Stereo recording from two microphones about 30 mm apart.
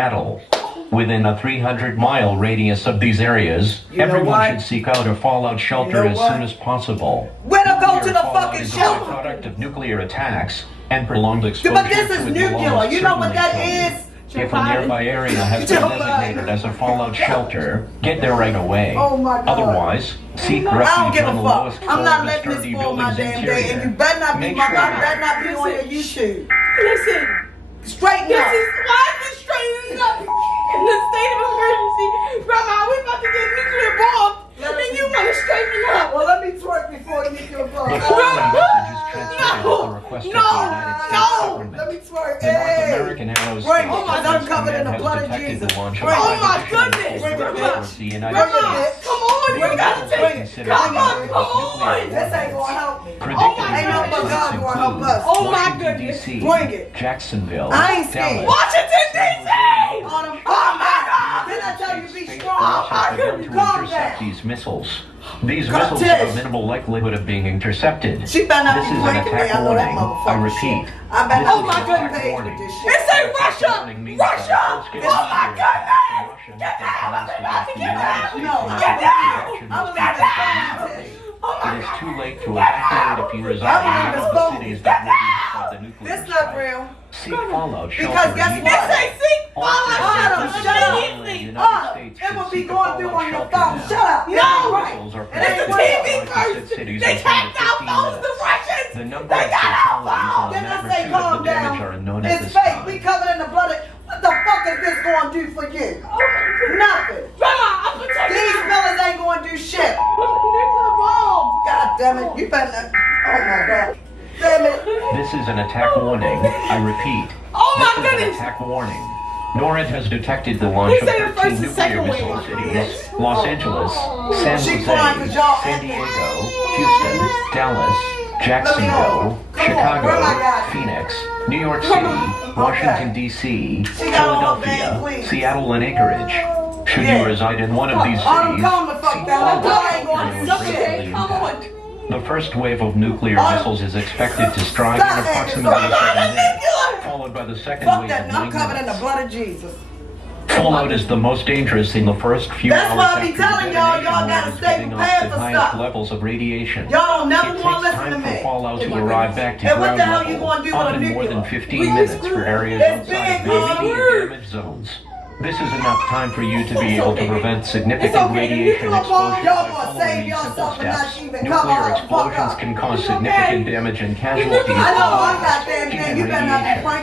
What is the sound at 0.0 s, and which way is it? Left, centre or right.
A woman's voice, centre.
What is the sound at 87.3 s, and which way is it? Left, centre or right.
Speech, centre.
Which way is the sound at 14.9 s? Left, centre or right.
Centre.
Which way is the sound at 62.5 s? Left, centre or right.
Centre.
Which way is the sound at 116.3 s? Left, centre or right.
Centre.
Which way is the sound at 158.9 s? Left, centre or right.
Centre.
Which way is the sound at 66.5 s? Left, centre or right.
Left.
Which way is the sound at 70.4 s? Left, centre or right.
Centre.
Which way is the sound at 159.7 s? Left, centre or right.
Right.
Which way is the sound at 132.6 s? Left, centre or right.
Centre.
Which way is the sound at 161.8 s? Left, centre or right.
Centre.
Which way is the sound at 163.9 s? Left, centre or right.
Centre.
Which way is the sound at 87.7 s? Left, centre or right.
Centre.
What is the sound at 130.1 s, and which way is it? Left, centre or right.
Speech, centre.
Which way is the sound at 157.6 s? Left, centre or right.
Centre.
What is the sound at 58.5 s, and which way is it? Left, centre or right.
Speech, left.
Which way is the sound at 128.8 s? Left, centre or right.
Centre.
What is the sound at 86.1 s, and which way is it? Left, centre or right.
A man's voice, left.